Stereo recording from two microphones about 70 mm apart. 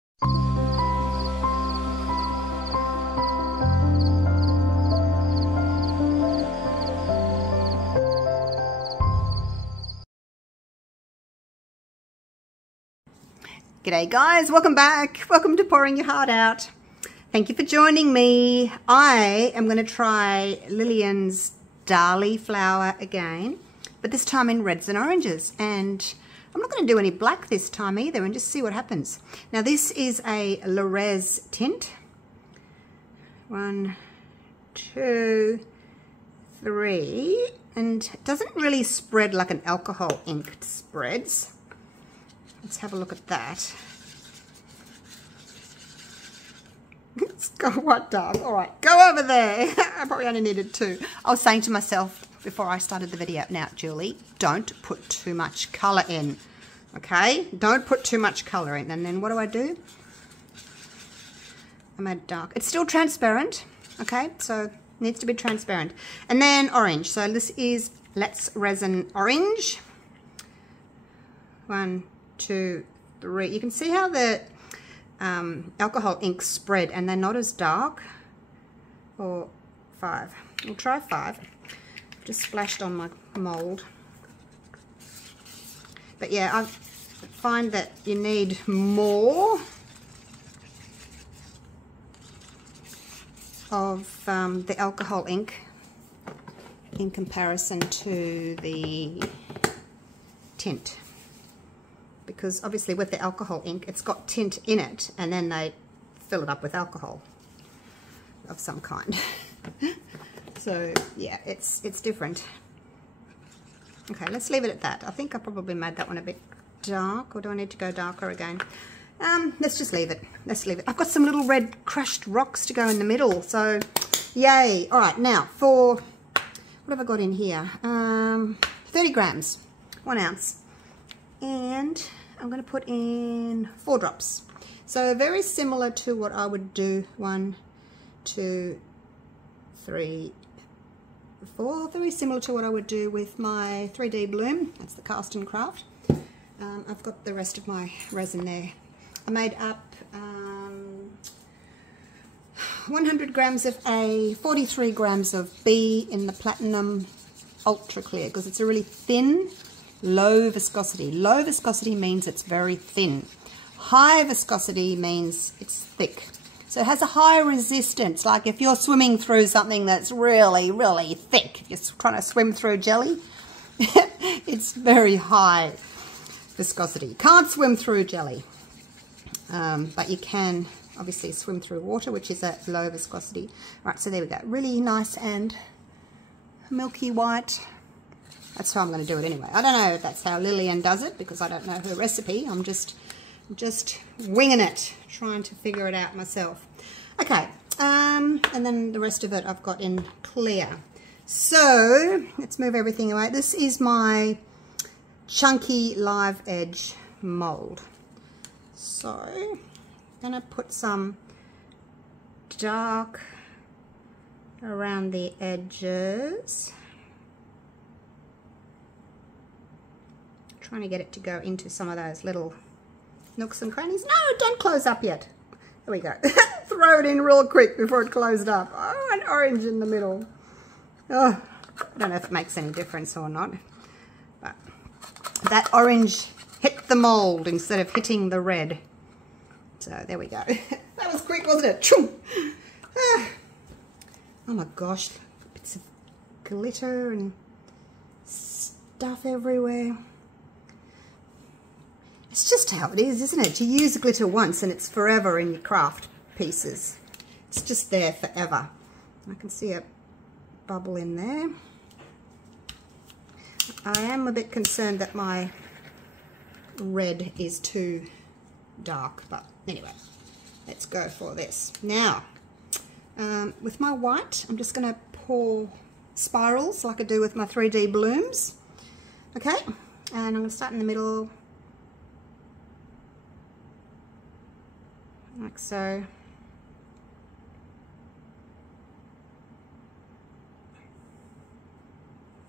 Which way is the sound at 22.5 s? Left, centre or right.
Centre.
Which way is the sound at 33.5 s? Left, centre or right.
Right.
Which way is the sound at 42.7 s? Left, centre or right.
Centre.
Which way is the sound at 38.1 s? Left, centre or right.
Centre.